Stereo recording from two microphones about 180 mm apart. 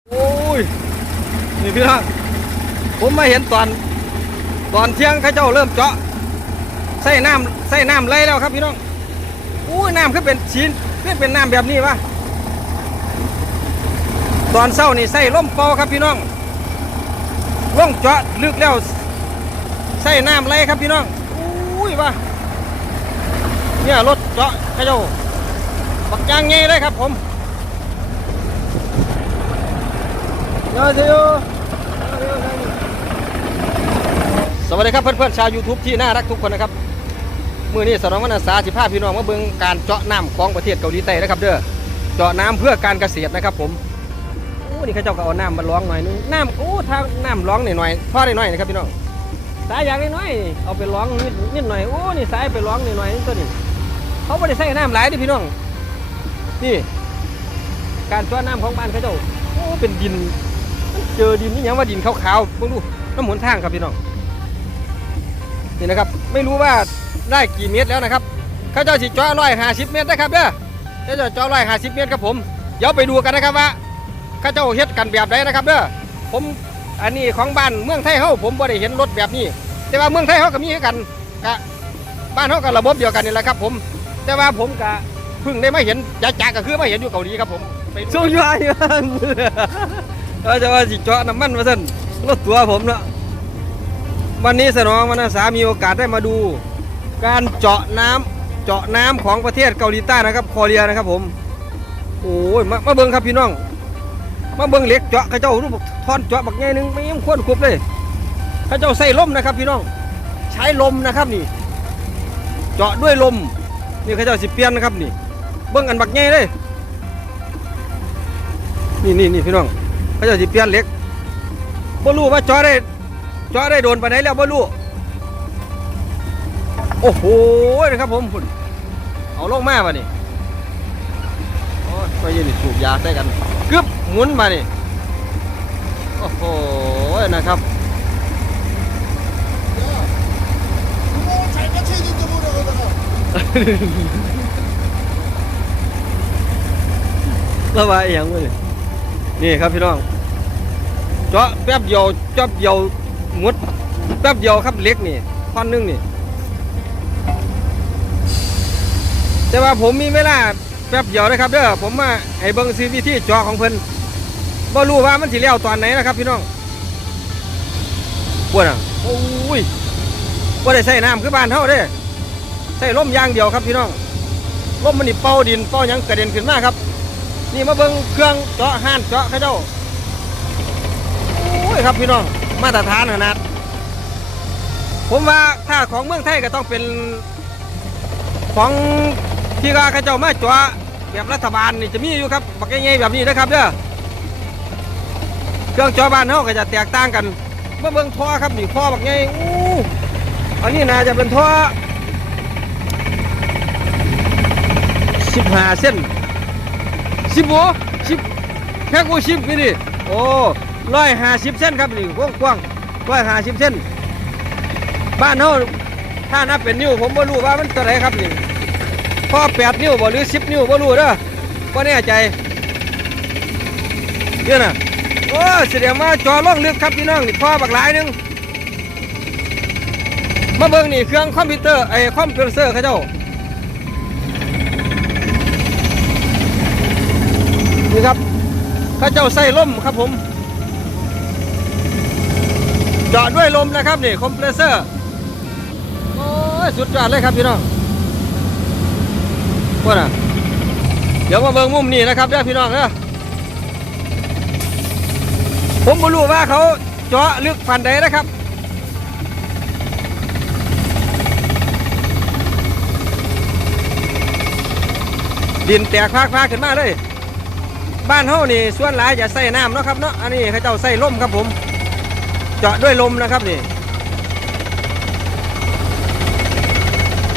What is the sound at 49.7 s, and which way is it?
Speech, centre (ahead or behind).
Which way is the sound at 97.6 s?
20° right (ahead or behind).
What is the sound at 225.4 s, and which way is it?
Speech, 15° right (ahead or behind).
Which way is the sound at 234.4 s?
75° right (ahead or behind).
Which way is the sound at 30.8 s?
20° right (ahead or behind).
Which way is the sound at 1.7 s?
5° right (ahead or behind).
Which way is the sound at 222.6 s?
85° right.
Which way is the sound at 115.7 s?
10° right (ahead or behind).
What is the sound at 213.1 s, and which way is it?
Speech, 20° right (ahead or behind).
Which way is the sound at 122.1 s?
30° right (ahead or behind).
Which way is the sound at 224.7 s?
75° right (ahead or behind).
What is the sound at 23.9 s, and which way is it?
Speech, 5° right (ahead or behind).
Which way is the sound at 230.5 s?
Centre (ahead or behind).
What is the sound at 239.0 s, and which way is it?
Speech, 20° right (ahead or behind).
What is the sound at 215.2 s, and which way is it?
Speech, 25° right (ahead or behind).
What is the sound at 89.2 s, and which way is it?
Speech, 10° right (ahead or behind).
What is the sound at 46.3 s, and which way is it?
Speech, 5° right (ahead or behind).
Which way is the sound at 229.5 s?
60° right (ahead or behind).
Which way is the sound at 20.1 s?
10° right (ahead or behind).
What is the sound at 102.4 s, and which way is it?
Speech, 15° right (ahead or behind).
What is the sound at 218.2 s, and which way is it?
Jackhammer, 85° right.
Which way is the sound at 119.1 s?
15° right (ahead or behind).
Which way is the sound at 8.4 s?
10° left (ahead or behind).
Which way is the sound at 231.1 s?
5° right (ahead or behind).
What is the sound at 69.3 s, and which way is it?
Speech, centre (ahead or behind).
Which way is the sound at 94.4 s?
10° right (ahead or behind).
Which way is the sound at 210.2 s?
25° right (ahead or behind).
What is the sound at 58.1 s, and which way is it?
Speech, centre (ahead or behind).